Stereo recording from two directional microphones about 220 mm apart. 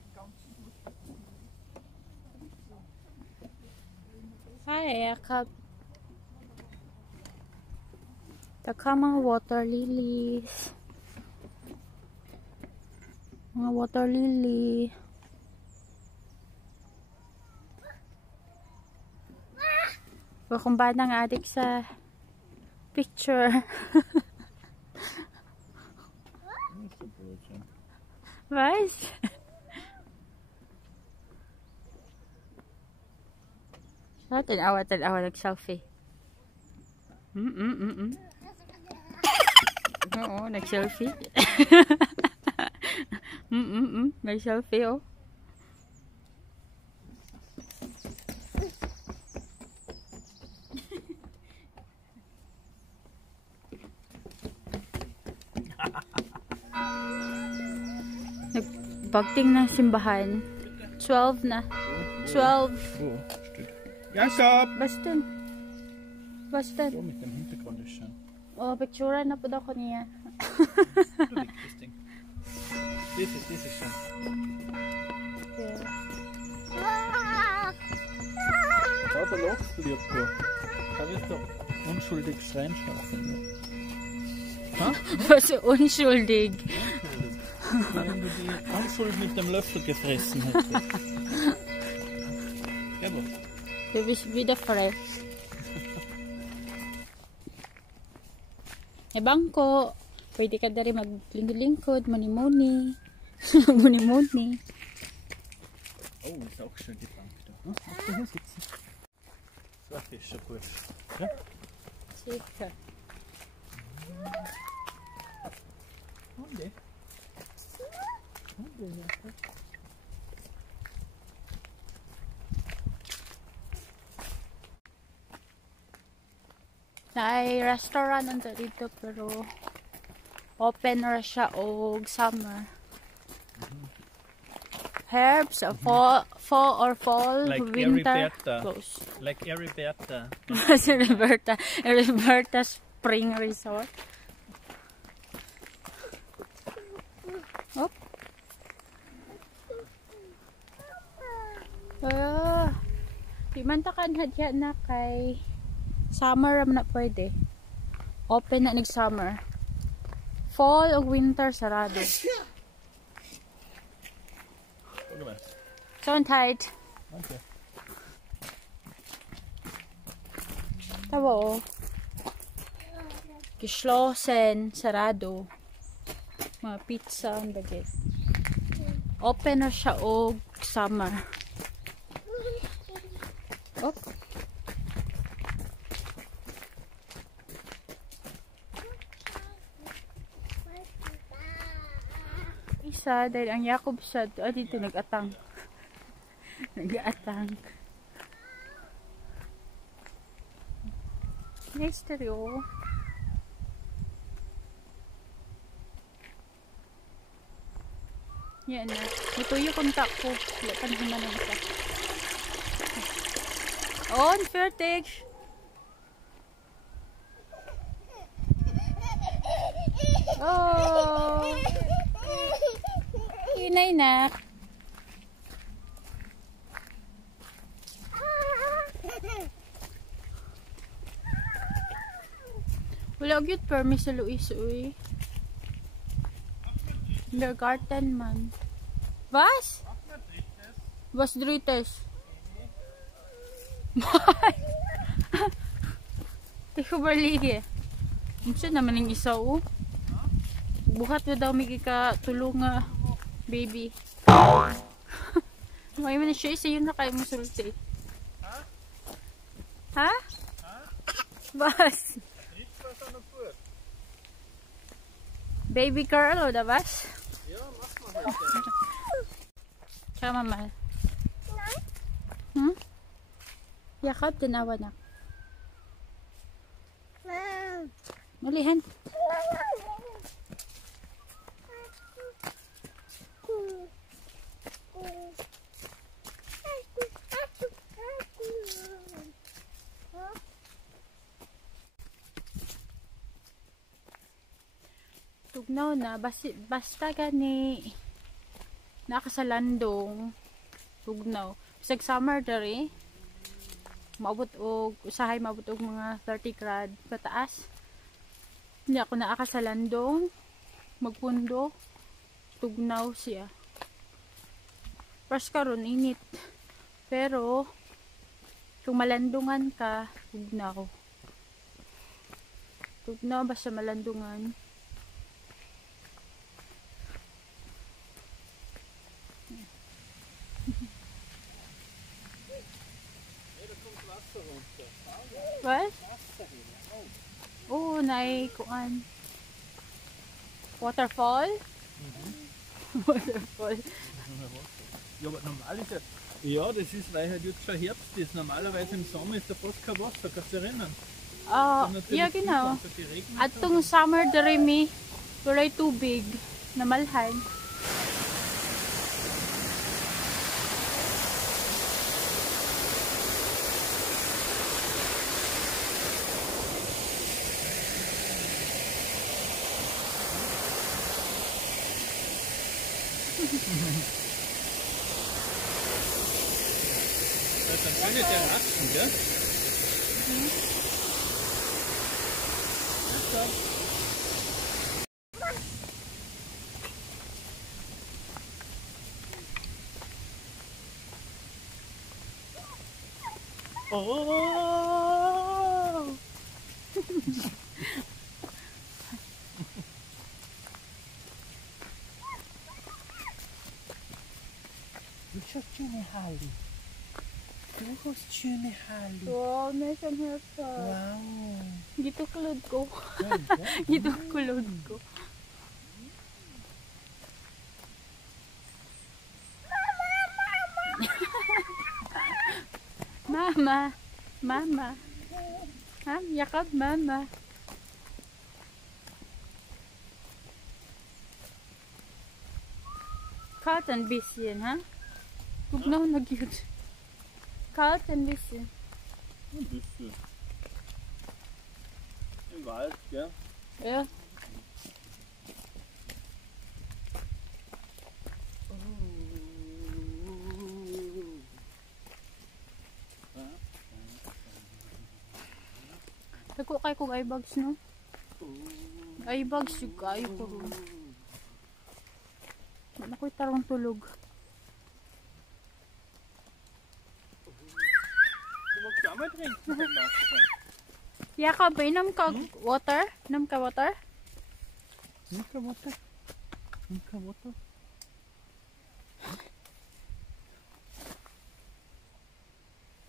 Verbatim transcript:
Hi, Eka. The common water lilies. Mga water lily. Kukumba ng adik sa picture. Right? Tanawa, tanawa, nag-selfie. Mm mm mm mm. Oo, nag-selfie. mm mm mm, may selfie, oh. Nagpagting ng simbahan. twelve na. twelve. Jakob! Baston. Baston. Oh, picture na po daw ko niya. This is, this is fun. Yeah. Warte, lachst du dir vor? Da wirst du unschuldig reinschlafen. Was ist unschuldig? Wenn du die Unschuld mit dem Löffel gefressen hättest. Jawohl. Du bist wieder frei. E bangko, pwede ka dari maglingkod-lingkod, muni-muni. Muni-muni. Oh, ist auch schön die Bank da. Hm? Auf der hier sitzen. So, ist schon gut. Ja? Sicher. Hunde. Hunde, ja. May restaurant nando dito pero open ra siya og summer. Mm-hmm. Herbs, mm-hmm. fall, fall or fall, like winter, close. Like Eriberta. Eriberta. Eriberta Spring Resort. Oh. Ah, di man ta kan hadya na kay summer ram na pwede. Open na nag-summer. Fall o winter sarado. So tight. Okay. Tawo. Geschlossen, sarado. Mga pizza and baguette. Open na siya og summer. Oh. Isa, dahil ang Jakob siya, ah, dito nag-atang. Nag-atang. Nice stereo. Yan na. Ito yung kontak ko. Lapan himanan ka. On, fertig! Oh! Inay na. Wala gyud permis sa Luis uy. Kindergarten man. Was? Was drittes? Ikaw baligi. Unsa naman ning isa o? Buhat na daw may katulong nga baby. May man siya isa yun na kayo musulti. Ha? Ha? Ha? Bas. Baby girl oder was? Ja, mach mal heute. Schau mal mal. Nein. Hm? Ja, kap din awa na. Malihan. Tugnaw na basi, basta gani nakasalandong tugnaw bisag summer dere maabot og usahay maabot og mga thirty grad pataas. Hindi ako naakasalandong magpundo tugnaw siya. Pas karon init pero kung malandungan ka tugnaw tugnaw basta malandungan. What? Oh, nai kuan. Waterfall? Mhm. Waterfall. Ja, aber normal ist ja. Ja, das ist, weil halt jetzt schon Herbst ist. Normalerweise im Sommer ist da fast kein Wasser, kannst du dich erinnern? Ah, ja genau. At tong summer dere mi, walay tubig na malhan. Das sind keine Terrassen, gell? Mhm. Ja. Oh! Що чуне Халі? Ого, чуне Халі. Wow, meron herpa. Wow. Gito kulod ko. Gito kulod ko. Mama. Mama. Ha? Yakap mama. Kalt ein bisschen, ha? Guck noch mal gut. Kalt ein bisschen. Ein bisschen. Im Wald, gell? Ja. Tako kay kong eye bags, no? Eye bags yung kayo ko. Ako'y tarong tulog. Ya ka ba? Inom ka water? Inom ka water? Inom ka water? Inom ka water?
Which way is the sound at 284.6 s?
10° right (ahead or behind).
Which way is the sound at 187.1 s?
Centre (ahead or behind).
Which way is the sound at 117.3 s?
15° left (ahead or behind).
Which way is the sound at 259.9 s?
10° left (ahead or behind).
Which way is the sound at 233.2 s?
Centre (ahead or behind).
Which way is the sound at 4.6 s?
25° left (ahead or behind).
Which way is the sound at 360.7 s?
10° left (ahead or behind).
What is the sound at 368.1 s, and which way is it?
Vehicle, 45° right (ahead or behind).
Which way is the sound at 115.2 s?
25° left (ahead or behind).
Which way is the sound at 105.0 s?
40° left (ahead or behind).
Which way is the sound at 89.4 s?
30° right (ahead or behind).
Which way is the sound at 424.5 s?
Centre (ahead or behind).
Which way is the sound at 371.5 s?
35° right (ahead or behind).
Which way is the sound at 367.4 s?
45° right (ahead or behind).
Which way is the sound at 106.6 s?
55° left (ahead or behind).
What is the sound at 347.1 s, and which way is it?
Speech, 50° right (ahead or behind).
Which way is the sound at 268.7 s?
10° right (ahead or behind).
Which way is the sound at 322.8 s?
5° left (ahead or behind).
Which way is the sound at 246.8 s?
5° right (ahead or behind).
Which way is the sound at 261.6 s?
10° left (ahead or behind).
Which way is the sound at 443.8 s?
20° left (ahead or behind).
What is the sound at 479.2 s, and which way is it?
Sniff, 30° left (ahead or behind).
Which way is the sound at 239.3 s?
20° left (ahead or behind).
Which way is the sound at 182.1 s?
5° left (ahead or behind).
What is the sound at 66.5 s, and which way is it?
Speech, 15° right (ahead or behind).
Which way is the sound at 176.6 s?
Centre (ahead or behind).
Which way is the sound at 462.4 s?
10° left (ahead or behind).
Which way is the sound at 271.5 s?
10° left (ahead or behind).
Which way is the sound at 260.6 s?
15° right (ahead or behind).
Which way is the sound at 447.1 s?
30° right (ahead or behind).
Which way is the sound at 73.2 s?
40° left (ahead or behind).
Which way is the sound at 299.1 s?
5° right (ahead or behind).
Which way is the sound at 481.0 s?
5° left (ahead or behind).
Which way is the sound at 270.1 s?
Centre (ahead or behind).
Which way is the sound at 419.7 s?
5° right (ahead or behind).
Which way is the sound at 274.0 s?
20° left (ahead or behind).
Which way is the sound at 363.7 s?
10° left (ahead or behind).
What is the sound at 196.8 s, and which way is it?
Speech, 10° right (ahead or behind).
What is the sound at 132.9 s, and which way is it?
Run, 20° left (ahead or behind).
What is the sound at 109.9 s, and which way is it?
Speech, 10° left (ahead or behind).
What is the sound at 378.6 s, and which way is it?
Speech, 45° left (ahead or behind).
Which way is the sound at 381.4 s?
10° left (ahead or behind).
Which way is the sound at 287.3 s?
20° right (ahead or behind).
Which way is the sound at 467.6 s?
5° right (ahead or behind).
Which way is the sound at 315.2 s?
Centre (ahead or behind).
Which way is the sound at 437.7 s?
15° left (ahead or behind).